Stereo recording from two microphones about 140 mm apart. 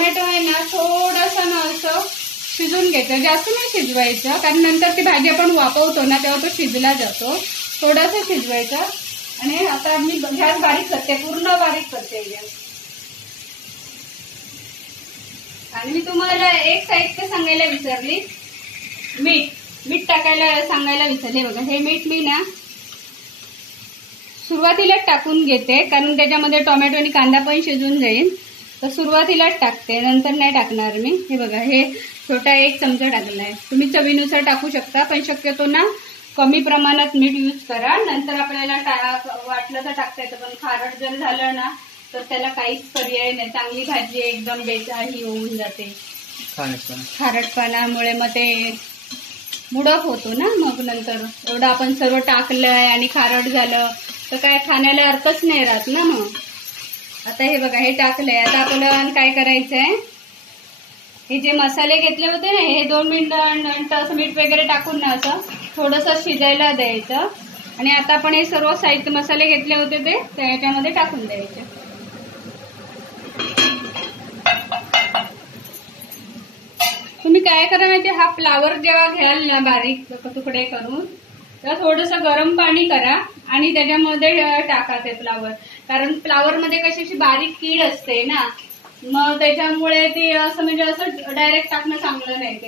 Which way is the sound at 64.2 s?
60° right (ahead or behind).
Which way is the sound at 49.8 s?
80° right.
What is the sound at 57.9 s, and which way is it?
A woman's voice, 90° right.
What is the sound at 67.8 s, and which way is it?
A woman's voice, 90° right.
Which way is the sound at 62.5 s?
55° right (ahead or behind).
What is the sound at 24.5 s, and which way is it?
A woman's voice, 85° right.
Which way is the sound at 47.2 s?
85° right.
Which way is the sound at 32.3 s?
80° right.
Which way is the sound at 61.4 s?
70° right (ahead or behind).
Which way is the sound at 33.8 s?
85° right.